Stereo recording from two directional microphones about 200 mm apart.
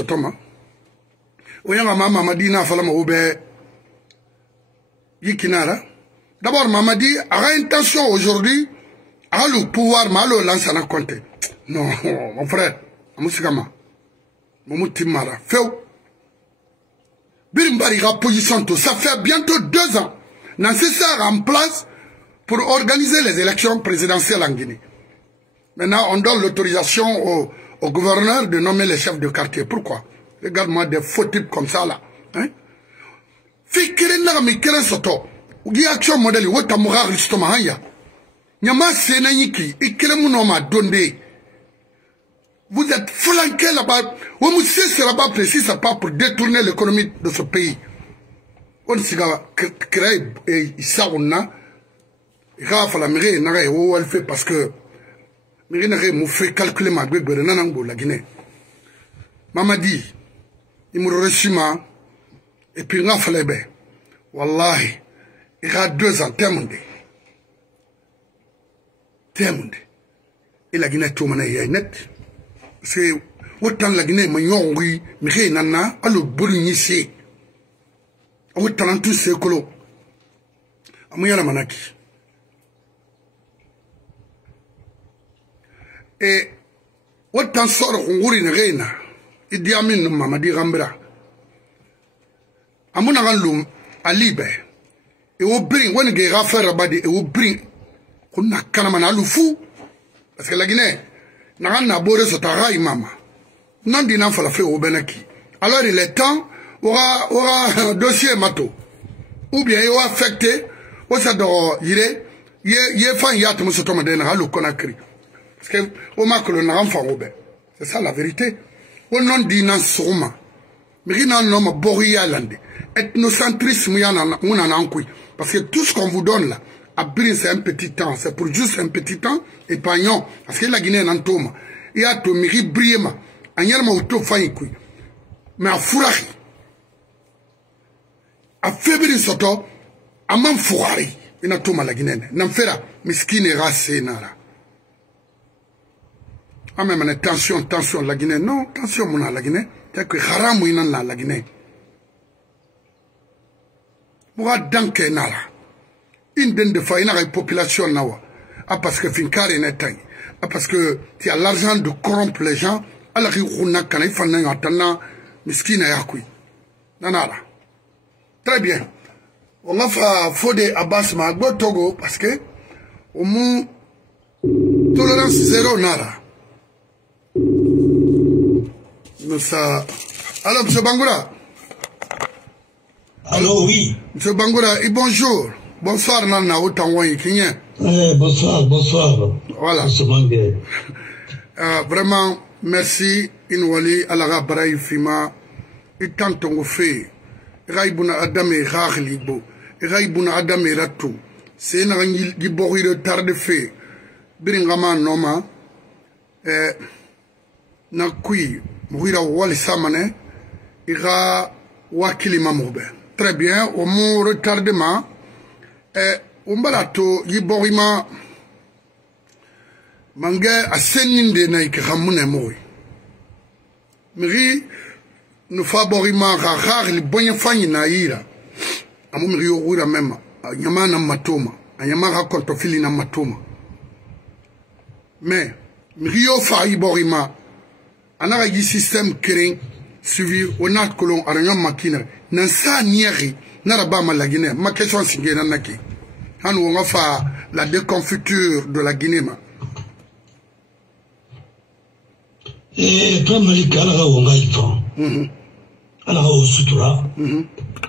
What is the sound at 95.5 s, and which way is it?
Speech, 15° right (ahead or behind).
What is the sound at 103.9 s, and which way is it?
Speech, 5° right (ahead or behind).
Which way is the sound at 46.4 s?
15° right (ahead or behind).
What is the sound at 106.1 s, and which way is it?
Speech, centre (ahead or behind).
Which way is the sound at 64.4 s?
15° right (ahead or behind).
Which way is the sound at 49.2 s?
15° right (ahead or behind).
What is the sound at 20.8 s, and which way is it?
Music, 15° right (ahead or behind).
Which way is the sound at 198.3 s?
15° right (ahead or behind).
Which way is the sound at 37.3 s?
5° left (ahead or behind).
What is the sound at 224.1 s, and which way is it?
A man's voice, 10° right (ahead or behind).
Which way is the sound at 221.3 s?
15° right (ahead or behind).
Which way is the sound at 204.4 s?
15° right (ahead or behind).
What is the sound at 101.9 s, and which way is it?
Speech, 15° right (ahead or behind).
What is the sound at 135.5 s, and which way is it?
Speech, 15° right (ahead or behind).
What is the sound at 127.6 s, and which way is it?
Speech, centre (ahead or behind).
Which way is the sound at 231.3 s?
Centre (ahead or behind).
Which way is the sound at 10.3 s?
15° right (ahead or behind).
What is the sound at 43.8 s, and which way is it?
Speech, 15° right (ahead or behind).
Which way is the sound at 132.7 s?
15° right (ahead or behind).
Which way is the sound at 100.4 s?
15° right (ahead or behind).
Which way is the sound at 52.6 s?
15° right (ahead or behind).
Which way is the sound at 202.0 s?
15° right (ahead or behind).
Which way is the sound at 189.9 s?
20° right (ahead or behind).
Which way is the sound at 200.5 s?
15° right (ahead or behind).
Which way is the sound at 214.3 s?
10° left (ahead or behind).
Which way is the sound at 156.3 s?
15° right (ahead or behind).